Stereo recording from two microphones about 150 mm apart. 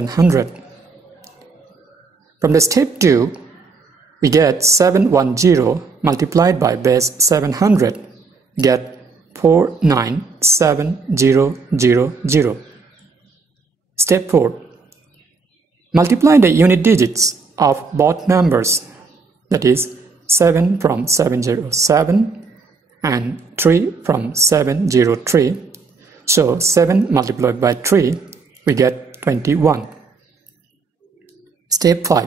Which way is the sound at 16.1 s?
20° right (ahead or behind).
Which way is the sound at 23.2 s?
15° right (ahead or behind).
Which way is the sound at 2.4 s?
20° right (ahead or behind).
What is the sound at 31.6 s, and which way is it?
Speech, 25° right (ahead or behind).